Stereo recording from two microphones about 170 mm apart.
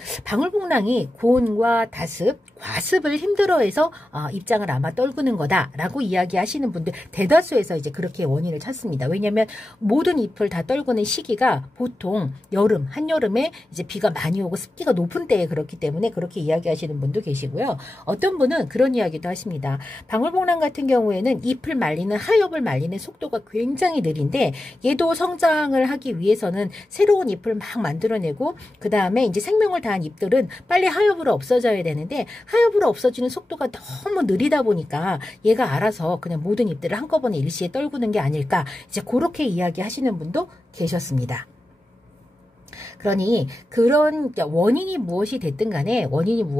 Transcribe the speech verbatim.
방울복랑이 고온과 다습, 과습을 힘들어해서 어, 입장을 아마 떨구는 거다라고 이야기하시는 분들 대다수에서 이제 그렇게 원인을 찾습니다. 왜냐하면 모든 잎을 다 떨구는 시기가 보통 여름, 한여름에 이제 비가 많이 오고 습기가 높은 때에 그렇기 때문에 그렇게 이야기하시는 분도 계시고요. 어떤 분은 그런 이야기도 하십니다. 방울복랑 같은 경우에는 잎을 말리는 하엽을 말리는 속도가 굉장히 느린데 얘도 성장을 하기 위해서는 새로운 잎을 막 만들어내고 그 다음에 이제 생명을 다한 잎들은 빨리 하엽으로 없어져야 되는데 하엽으로 없어지는 속도가 너무 느리다 보니까 얘가 알아서 그냥 모든 잎들을 한꺼번에 일시에 떨구는 게 아닐까 이제 그렇게 이야기하시는 분도 계셨습니다. 그러니 그런 원인이 무엇이 됐든 간에 원인이 무엇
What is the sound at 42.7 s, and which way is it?
Speech, 15° right (ahead or behind).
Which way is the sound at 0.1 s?
5° right (ahead or behind).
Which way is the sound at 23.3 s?
Centre (ahead or behind).